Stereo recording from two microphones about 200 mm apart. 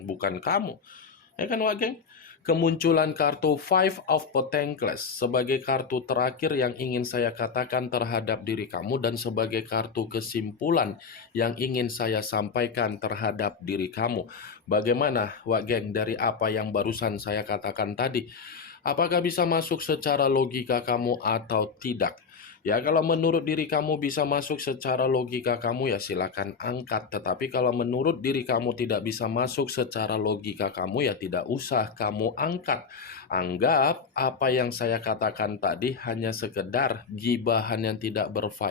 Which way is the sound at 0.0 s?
50° left (ahead or behind).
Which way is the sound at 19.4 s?
45° left (ahead or behind).